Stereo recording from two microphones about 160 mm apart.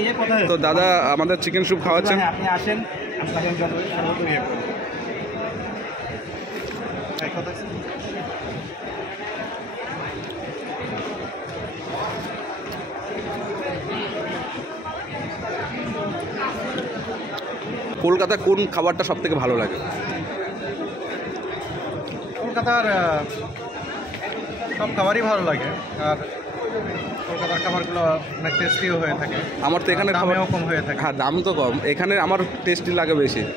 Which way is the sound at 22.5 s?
10° right (ahead or behind).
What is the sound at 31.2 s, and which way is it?
A man's voice, 25° right (ahead or behind).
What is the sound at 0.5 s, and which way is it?
A man's voice, 20° right (ahead or behind).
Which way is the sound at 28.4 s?
5° right (ahead or behind).